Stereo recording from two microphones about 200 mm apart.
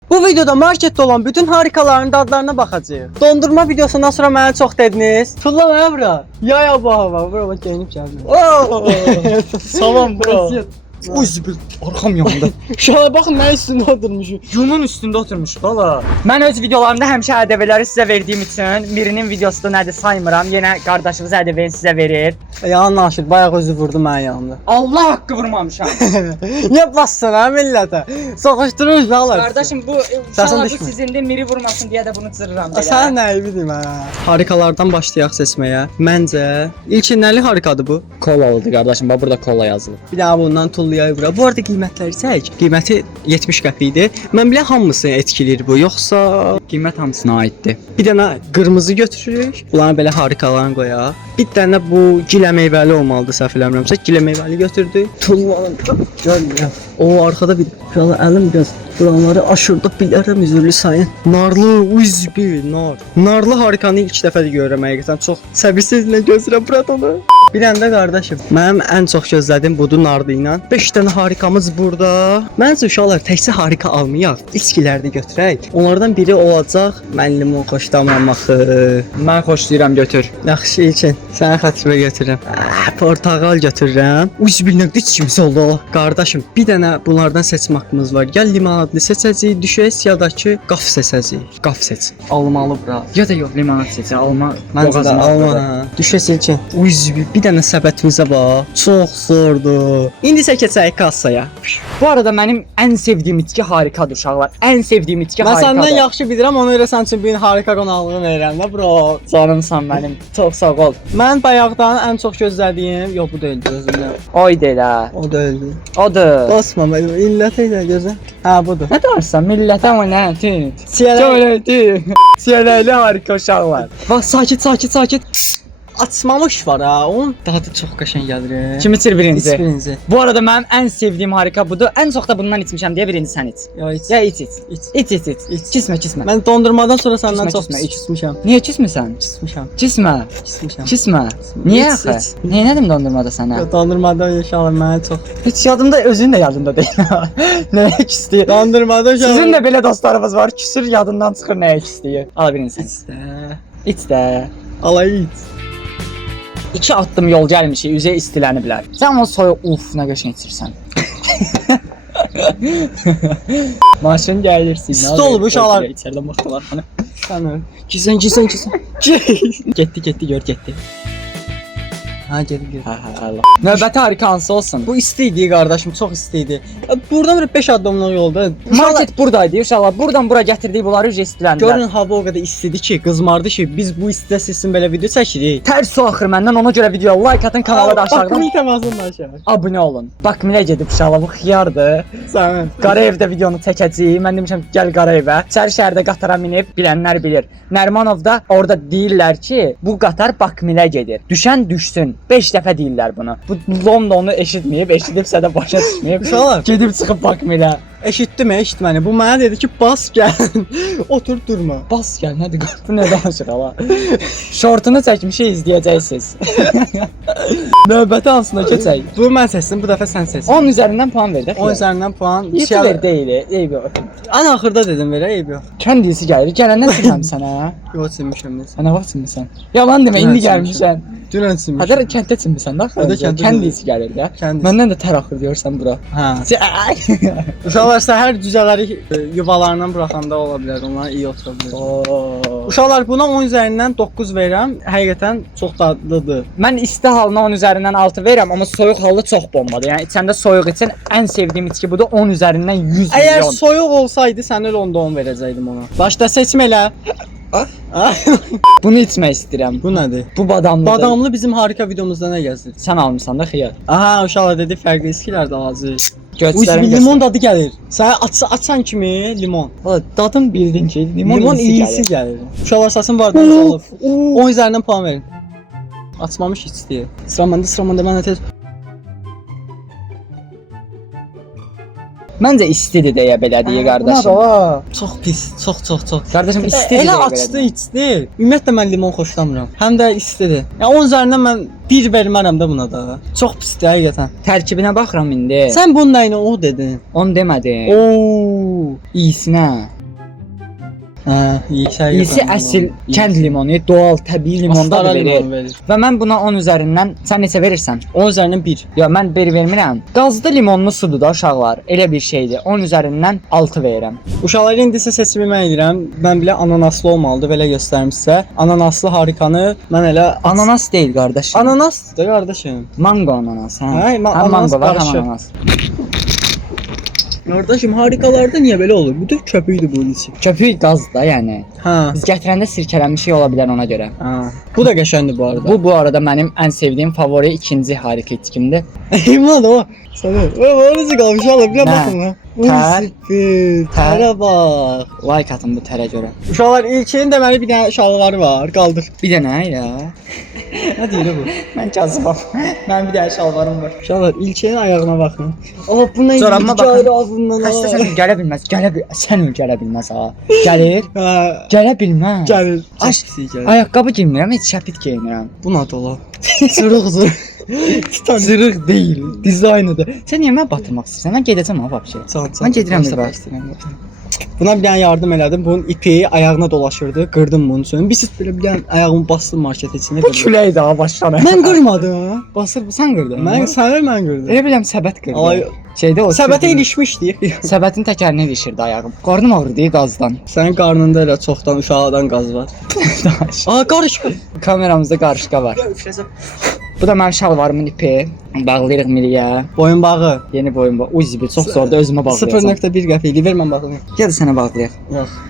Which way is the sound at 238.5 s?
30° left (ahead or behind).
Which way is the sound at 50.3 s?
50° left (ahead or behind).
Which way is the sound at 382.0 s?
30° left (ahead or behind).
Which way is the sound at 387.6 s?
20° left (ahead or behind).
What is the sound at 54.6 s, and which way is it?
Speech, 55° left (ahead or behind).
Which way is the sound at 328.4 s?
50° left (ahead or behind).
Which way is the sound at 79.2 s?
35° left (ahead or behind).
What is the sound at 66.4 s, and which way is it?
Speech, 65° left (ahead or behind).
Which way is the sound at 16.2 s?
20° right (ahead or behind).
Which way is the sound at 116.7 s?
40° right (ahead or behind).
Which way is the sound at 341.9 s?
20° left (ahead or behind).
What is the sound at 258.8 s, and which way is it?
Speech, 25° left (ahead or behind).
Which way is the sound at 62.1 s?
85° left.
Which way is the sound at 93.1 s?
55° left (ahead or behind).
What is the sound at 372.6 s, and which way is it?
Speech, 20° left (ahead or behind).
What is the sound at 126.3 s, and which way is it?
Speech, 30° left (ahead or behind).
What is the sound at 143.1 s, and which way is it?
A man's voice, 25° left (ahead or behind).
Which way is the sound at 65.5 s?
90° left.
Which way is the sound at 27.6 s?
15° left (ahead or behind).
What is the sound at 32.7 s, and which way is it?
A woman's voice, 20° left (ahead or behind).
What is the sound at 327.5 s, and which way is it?
Speech, 55° left (ahead or behind).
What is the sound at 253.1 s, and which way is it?
Speech, 30° left (ahead or behind).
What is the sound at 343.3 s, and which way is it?
Speech, 40° left (ahead or behind).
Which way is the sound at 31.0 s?
55° right (ahead or behind).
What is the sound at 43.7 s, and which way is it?
Speech, 35° left (ahead or behind).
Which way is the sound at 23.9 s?
15° left (ahead or behind).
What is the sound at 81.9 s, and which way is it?
Speech, 50° left (ahead or behind).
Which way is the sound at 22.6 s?
20° left (ahead or behind).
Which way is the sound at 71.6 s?
45° left (ahead or behind).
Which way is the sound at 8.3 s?
15° left (ahead or behind).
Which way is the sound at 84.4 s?
50° left (ahead or behind).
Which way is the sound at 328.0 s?
30° left (ahead or behind).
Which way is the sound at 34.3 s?
50° left (ahead or behind).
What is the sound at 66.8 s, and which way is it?
Speech, 50° left (ahead or behind).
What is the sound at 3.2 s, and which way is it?
Speech, 20° left (ahead or behind).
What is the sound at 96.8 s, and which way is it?
Speech, 55° left (ahead or behind).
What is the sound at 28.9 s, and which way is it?
A woman's voice, 25° left (ahead or behind).